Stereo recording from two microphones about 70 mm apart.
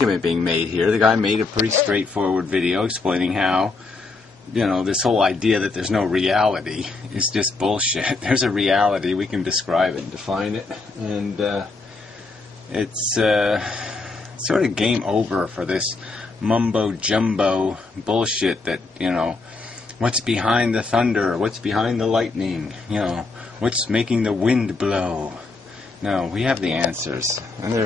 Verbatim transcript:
being made here. The guy made a pretty straightforward video explaining how, you know, this whole idea that there's no reality is just bullshit. There's a reality. We can describe it and define it, and uh, it's uh, sort of game over for this mumbo jumbo bullshit that, you know, what's behind the thunder, what's behind the lightning, you know, what's making the wind blow. No, we have the answers, and they're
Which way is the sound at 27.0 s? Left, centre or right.
Right.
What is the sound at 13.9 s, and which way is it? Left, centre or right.
A man's voice, centre.